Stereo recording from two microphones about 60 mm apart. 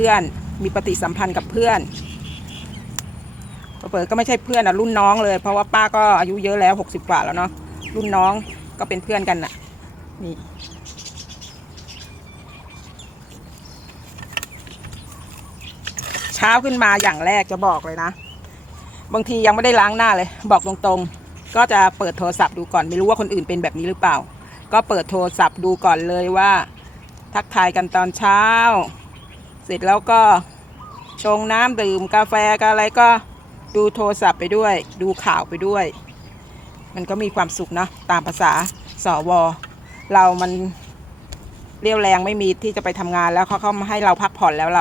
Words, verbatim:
เพื่อนมีปฏิสัมพันธ์กับเพื่อนเปิดก็ไม่ใช่เพื่อนอ่ะรุ่นน้องเลยเพราะว่าป้าก็อายุเยอะแล้วหกสิบกว่าแล้วเนาะรุ่นน้องก็เป็นเพื่อนกันน่ะนี่เช้าขึ้นมาอย่างแรกจะบอกเลยนะบางทียังไม่ได้ล้างหน้าเลยบอกตรงๆก็จะเปิดโทรศัพท์ดูก่อนไม่รู้ว่าคนอื่นเป็นแบบนี้หรือเปล่าก็เปิดโทรศัพท์ดูก่อนเลยว่าทักทายกันตอนเช้าเสร็จแล้วก็ชงน้ำดื่มกาแฟก็อะไรก็ดูโทรศัพท์ไปด้วยดูข่าวไปด้วยมันก็มีความสุขเนาะตามภาษาสวเรามันเรี่ยวแรงไม่มีที่จะไปทำงานแล้วเขาเข้ามาให้เราพักผ่อนแล้วเรา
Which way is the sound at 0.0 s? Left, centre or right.
Left.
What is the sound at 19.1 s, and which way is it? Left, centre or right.
Speech, left.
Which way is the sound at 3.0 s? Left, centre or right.
Right.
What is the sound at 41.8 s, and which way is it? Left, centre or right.
Speech, left.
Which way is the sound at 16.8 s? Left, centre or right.
Left.